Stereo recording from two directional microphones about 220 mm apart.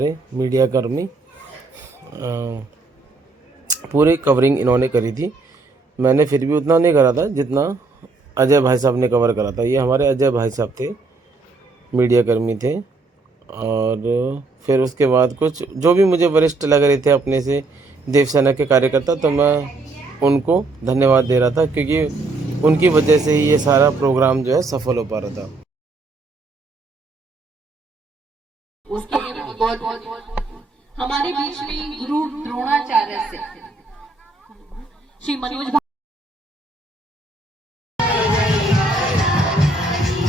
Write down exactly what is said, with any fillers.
Media कर्मी पूरी covering इन्होंने करी थी। मैंने फिर भी उतना नहीं करा था जितना अजय भाई साहब ने कवर करा था। ये हमारे अजय भाई साहब थे, मीडिया कर्मी थे। और फिर उसके बाद कुछ जो भी मुझे वरिष्ठ लग रहे थे अपने से देवसेना के कार्यकर्ता, तो मैं उनको धन्यवाद दे रहा था, क्योंकि उनकी वजह से ही ये सारा प्रोग्राम जो है सफल हो पा रहा था। उसके लिए बहुत बहुत हमारे बीच में गुरु द्रोणाचार्य से श्री मनोज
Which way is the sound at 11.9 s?
10° right (ahead or behind).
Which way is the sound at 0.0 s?
15° right (ahead or behind).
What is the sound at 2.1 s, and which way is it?
Speech, 15° right (ahead or behind).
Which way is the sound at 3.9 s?
10° right (ahead or behind).